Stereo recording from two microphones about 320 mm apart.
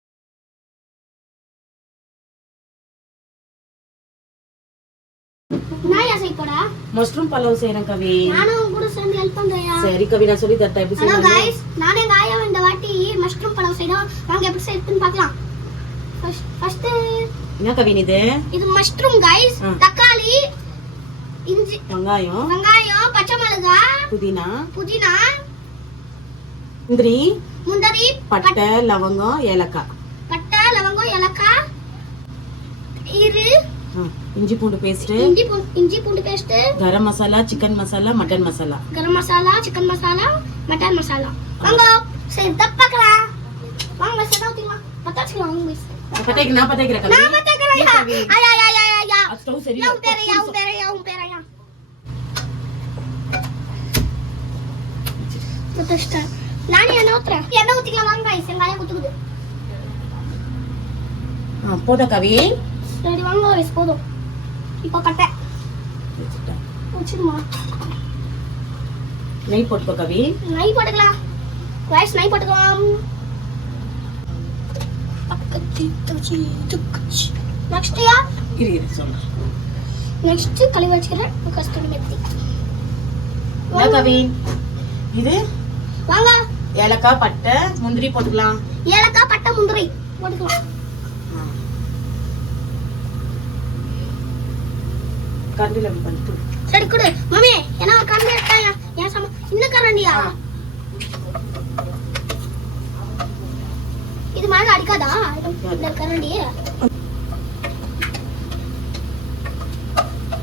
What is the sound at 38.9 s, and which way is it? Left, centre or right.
A child's voice, right.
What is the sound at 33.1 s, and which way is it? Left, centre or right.
A child's voice, right.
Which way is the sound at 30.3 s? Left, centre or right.
Right.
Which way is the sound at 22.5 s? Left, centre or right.
Right.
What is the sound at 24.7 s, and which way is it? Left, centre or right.
A child's voice, right.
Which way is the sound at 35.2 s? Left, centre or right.
Right.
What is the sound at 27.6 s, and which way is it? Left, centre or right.
A child's voice, right.